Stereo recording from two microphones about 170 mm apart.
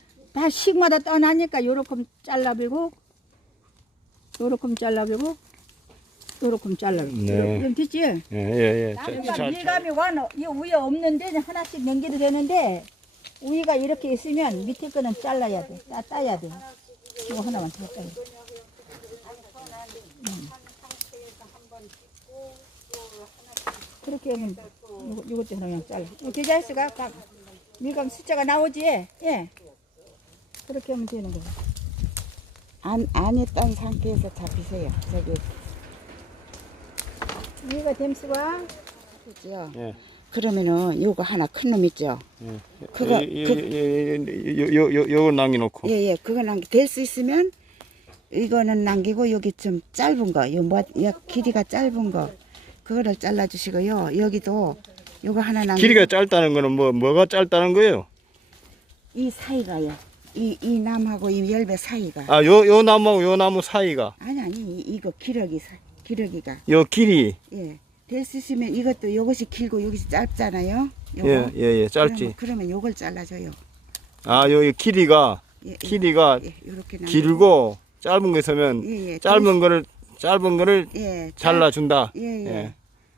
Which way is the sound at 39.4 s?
30° right (ahead or behind).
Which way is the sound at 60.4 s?
50° right (ahead or behind).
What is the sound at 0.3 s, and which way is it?
Speech, 30° left (ahead or behind).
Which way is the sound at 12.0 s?
40° left (ahead or behind).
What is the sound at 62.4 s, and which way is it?
Speech, centre (ahead or behind).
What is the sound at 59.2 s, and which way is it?
Speech, 40° right (ahead or behind).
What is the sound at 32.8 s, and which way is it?
Speech, 35° right (ahead or behind).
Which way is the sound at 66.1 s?
65° right (ahead or behind).